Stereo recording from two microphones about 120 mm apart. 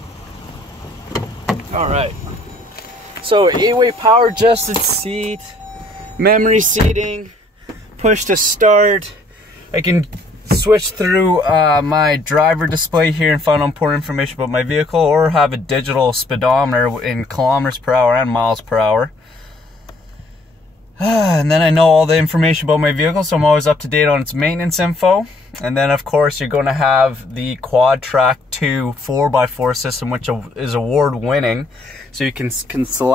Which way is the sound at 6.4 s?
90° right.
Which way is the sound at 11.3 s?
5° left (ahead or behind).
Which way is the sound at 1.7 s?
65° right (ahead or behind).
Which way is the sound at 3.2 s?
45° right (ahead or behind).